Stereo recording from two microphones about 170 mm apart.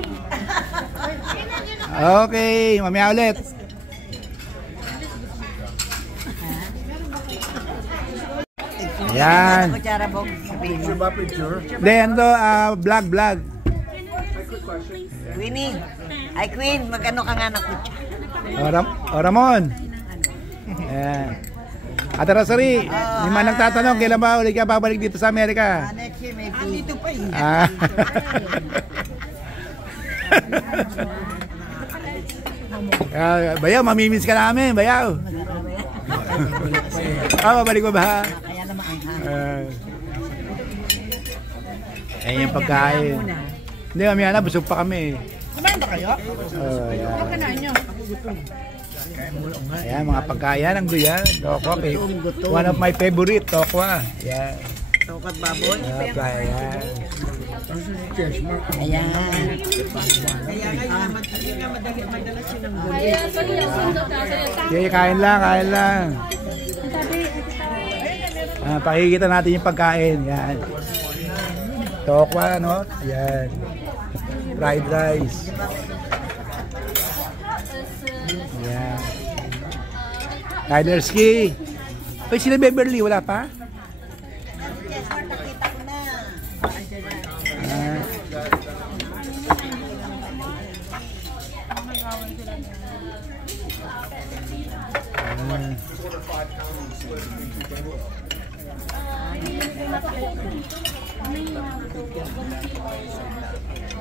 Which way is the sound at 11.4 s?
10° right (ahead or behind).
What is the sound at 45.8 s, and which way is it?
Speech, 55° right (ahead or behind).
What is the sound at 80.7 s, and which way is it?
Speech, centre (ahead or behind).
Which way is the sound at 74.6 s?
Centre (ahead or behind).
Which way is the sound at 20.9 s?
Centre (ahead or behind).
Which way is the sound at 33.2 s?
Centre (ahead or behind).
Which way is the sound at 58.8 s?
30° left (ahead or behind).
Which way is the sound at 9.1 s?
15° right (ahead or behind).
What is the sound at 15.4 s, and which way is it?
Speech, centre (ahead or behind).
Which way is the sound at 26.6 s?
25° right (ahead or behind).